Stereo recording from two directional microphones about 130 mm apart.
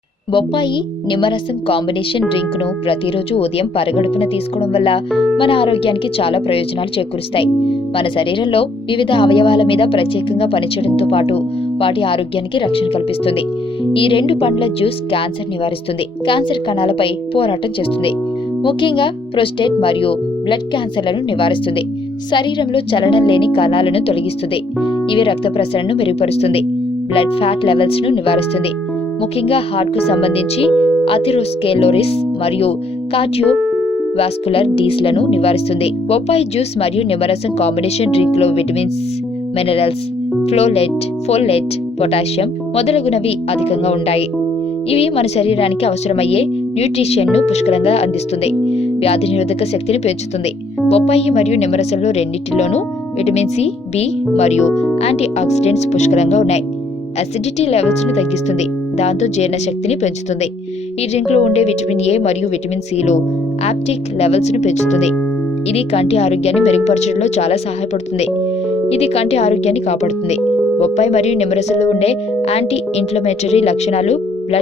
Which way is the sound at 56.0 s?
60° left (ahead or behind).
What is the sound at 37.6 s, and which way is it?
A woman's voice, 50° left (ahead or behind).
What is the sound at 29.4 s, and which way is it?
Speech, 50° left (ahead or behind).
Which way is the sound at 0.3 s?
40° left (ahead or behind).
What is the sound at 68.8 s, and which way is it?
A woman's voice, 55° left (ahead or behind).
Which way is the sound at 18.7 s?
40° left (ahead or behind).